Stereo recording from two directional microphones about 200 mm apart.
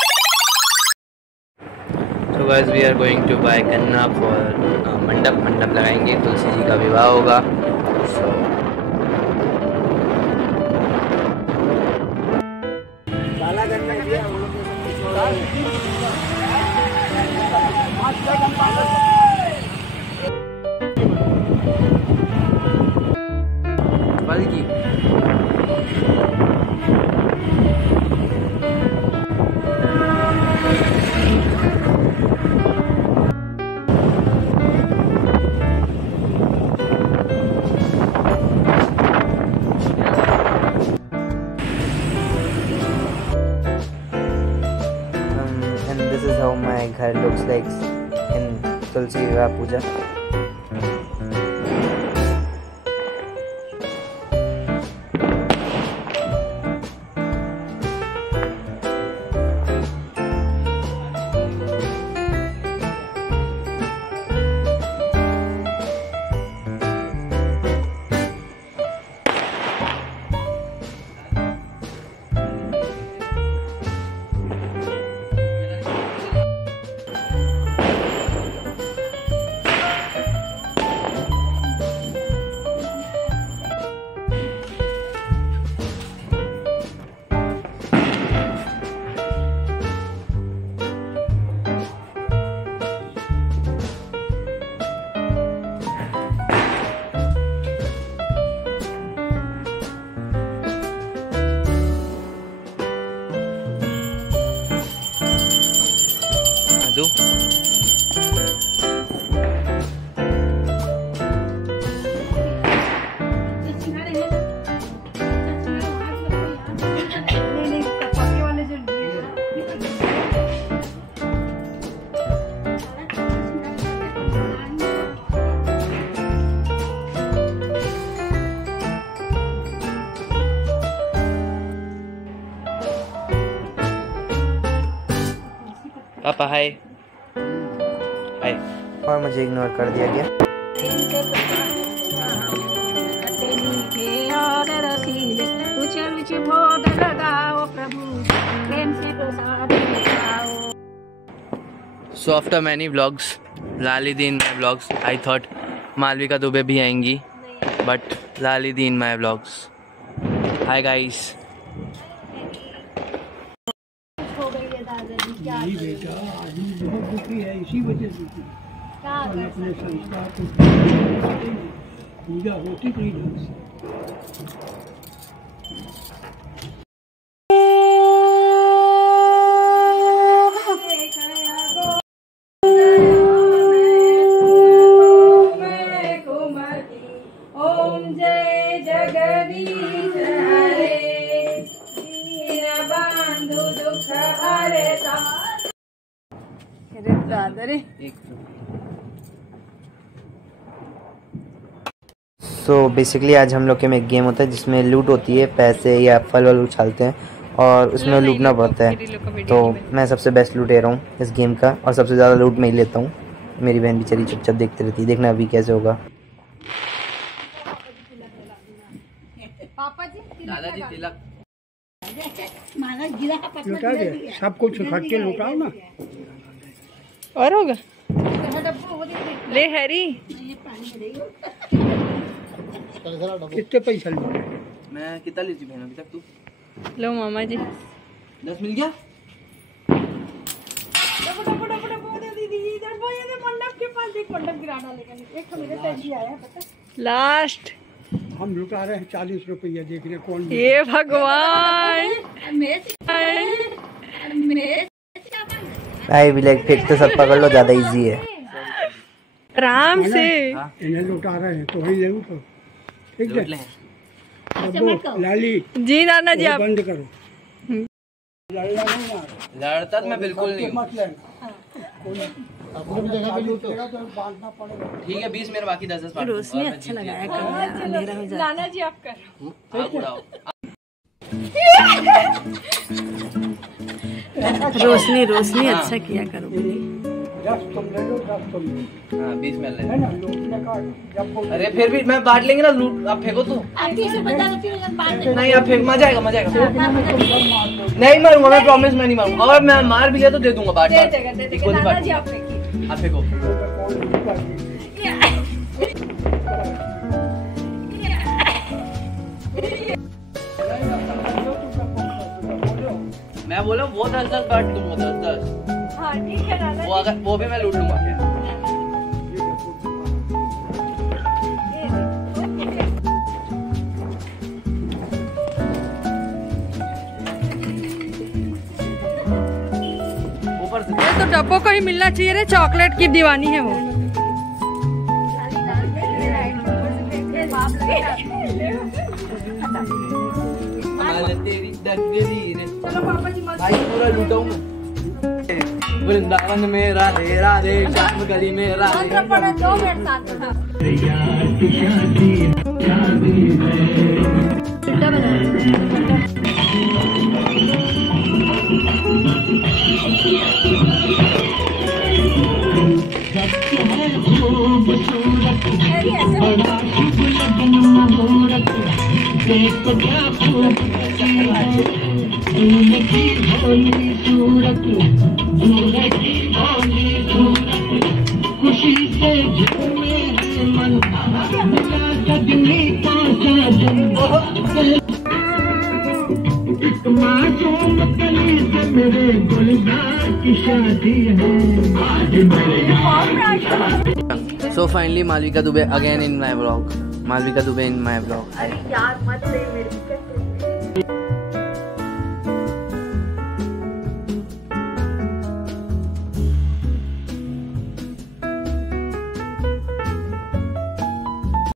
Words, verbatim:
So guys, we are going to buy गन्ना for uh, मंडप मंडप लगाएंगे, तुलसी जी का विवाह होगा। So काला गन्ना दिया हम लोग फल की This is how my घर looks like in Tulsi Vivaah Puja. पापा हाय हाय। और मुझे इग्नोर कर दिया गया। So after many vlogs, Lalidi in my vlogs, I thought Malvika Dubey भी आएंगी, but Lalidi in my vlogs. Hi guys. नहीं बेटा, आदमी बहुत दुखी है, इसी वजह से अपने संस्कार को पूजा होती नहीं ढंग से। ओम जय जगदीश हरे, दीन बंधु दुख हरता। सो so बेसिकली आज हम लोग के में एक गेम होता है जिसमें लूट होती है, पैसे या फल वल उछालते हैं और उसमें लूटना पड़ता है। तो मैं सबसे बेस्ट लूट ले रहा हूँ इस गेम का और सबसे ज़्यादा लूट मैं ही लेता हूँ। मेरी बहन बेचारी चुपचाप देखती रहती है, देखना अभी कैसे होगा। पापा जी दादाजी तिलक सबको खट के लुटाओ ना। और होगा ले हैरी कितने पैसा ले? मैं कितना लेती बहन अभी तक तू? लो मामा जी दस मिल गया। लास्ट हम लुटा रहे हैं चालीस रुपया। देख रहे कौन? ये भगवान भाई ब्लैक टिक तो सब पकड़ लो, ज्यादा इजी है। आराम से इन्हें लुटा रहे हैं तो वही ले तो ठीक है। लाली जी नाना जी आप बंद करो। लड़ता मैं बिल्कुल नहीं हूँ। ठीक है बीस मेरे बाकी दस दस रोशनी अच्छा लगा है। अंधेरा हो जाए। नाना जी आप कर रोशनी रोशनी अच्छा किया करो। हाँ बीस में ले। अरे फिर भी मैं बांट लेंगे ना। लूट आप फेंको तो नहीं, आप फेंक मजा आएगा मजा आएगा। नहीं मारूंगा मैं, प्रॉमिस मैं नहीं मारूंगा। और मैं मार भी लिया तो दे दूंगा बांट बांट। आप फेंको। मैं बोला वो दस दस बांट दूंगा दस दस। हाँ ठीक है नाना। वो अगर वो भी मैं लूट लूंगा क्या? ऊपर से तो डब्बों को ही मिलना चाहिए रे। चॉकलेट की दीवानी है वो। तेरी भाई पूरा लूटाऊंगा। वृंदावन में राधे राधे, श्याम गली में राधे। खुशी से झूमे मन मिला सजनी का साजन। एक मासूम कली से मेरे गुलजार की शादी है आज मेरे। So finally Malvika Dubey again in my vlog. Malvika Dubey in my vlog. अरे यार मत ले मेरी।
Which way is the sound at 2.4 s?
30° right (ahead or behind).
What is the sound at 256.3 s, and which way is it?
A man's voice, 15° right (ahead or behind).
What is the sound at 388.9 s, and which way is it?
Speech, 15° left (ahead or behind).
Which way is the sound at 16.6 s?
15° left (ahead or behind).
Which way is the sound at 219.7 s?
20° right (ahead or behind).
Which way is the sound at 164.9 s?
15° right (ahead or behind).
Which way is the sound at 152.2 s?
20° right (ahead or behind).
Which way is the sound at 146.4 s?
5° left (ahead or behind).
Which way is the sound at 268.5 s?
Centre (ahead or behind).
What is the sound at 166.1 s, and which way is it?
Speech, 35° right (ahead or behind).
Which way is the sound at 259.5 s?
5° left (ahead or behind).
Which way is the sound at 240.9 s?
15° right (ahead or behind).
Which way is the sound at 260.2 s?
Centre (ahead or behind).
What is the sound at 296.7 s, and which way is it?
Speech, 15° left (ahead or behind).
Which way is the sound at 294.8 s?
15° left (ahead or behind).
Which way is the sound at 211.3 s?
15° right (ahead or behind).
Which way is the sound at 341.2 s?
20° left (ahead or behind).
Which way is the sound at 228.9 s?
15° right (ahead or behind).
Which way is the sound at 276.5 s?
15° right (ahead or behind).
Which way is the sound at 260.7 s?
60° left (ahead or behind).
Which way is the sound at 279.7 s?
Centre (ahead or behind).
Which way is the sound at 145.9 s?
Centre (ahead or behind).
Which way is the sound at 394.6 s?
15° right (ahead or behind).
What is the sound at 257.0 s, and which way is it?
A man's voice, centre (ahead or behind).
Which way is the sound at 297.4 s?
Centre (ahead or behind).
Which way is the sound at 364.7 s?
Centre (ahead or behind).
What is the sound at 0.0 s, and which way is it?
Music, centre (ahead or behind).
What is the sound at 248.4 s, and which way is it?
A man's voice, 55° left (ahead or behind).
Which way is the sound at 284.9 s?
Centre (ahead or behind).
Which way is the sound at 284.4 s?
15° left (ahead or behind).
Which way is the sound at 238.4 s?
35° left (ahead or behind).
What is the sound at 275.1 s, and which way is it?
Speech, centre (ahead or behind).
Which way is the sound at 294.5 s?
Centre (ahead or behind).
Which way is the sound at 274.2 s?
Centre (ahead or behind).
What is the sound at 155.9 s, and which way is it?
Speech, 15° left (ahead or behind).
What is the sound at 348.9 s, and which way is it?
Speech, 15° right (ahead or behind).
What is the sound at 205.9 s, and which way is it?
Speech, 20° right (ahead or behind).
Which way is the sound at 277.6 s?
Centre (ahead or behind).